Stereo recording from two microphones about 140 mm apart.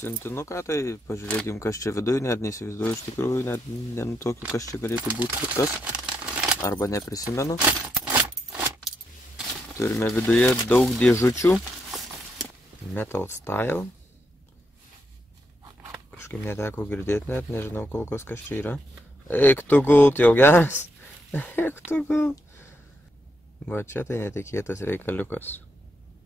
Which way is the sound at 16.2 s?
15° left (ahead or behind).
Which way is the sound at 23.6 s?
15° left (ahead or behind).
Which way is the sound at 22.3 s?
20° left (ahead or behind).